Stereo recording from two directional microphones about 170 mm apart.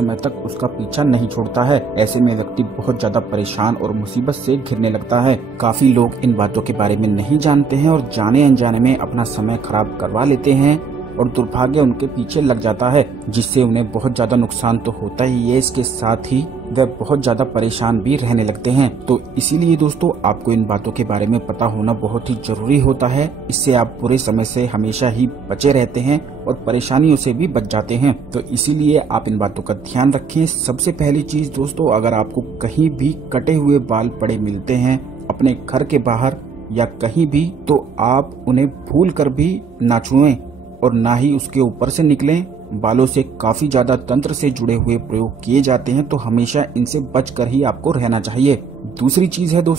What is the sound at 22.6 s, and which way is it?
Speech, 55° right (ahead or behind).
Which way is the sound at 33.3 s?
40° right (ahead or behind).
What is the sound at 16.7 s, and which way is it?
Speech, 30° right (ahead or behind).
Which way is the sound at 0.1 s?
35° right (ahead or behind).